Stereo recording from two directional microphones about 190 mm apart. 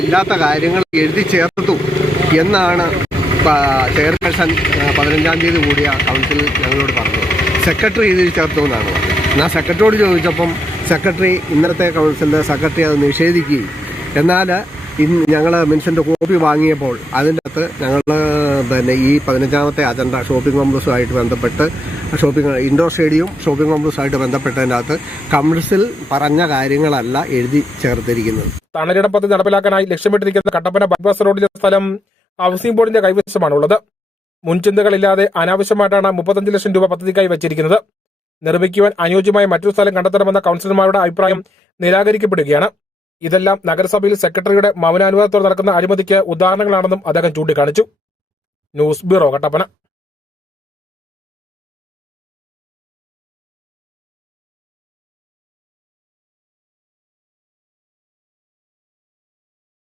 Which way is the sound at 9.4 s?
5° right (ahead or behind).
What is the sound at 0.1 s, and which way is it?
Speech, 5° right (ahead or behind).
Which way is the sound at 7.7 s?
5° right (ahead or behind).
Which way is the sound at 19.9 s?
10° right (ahead or behind).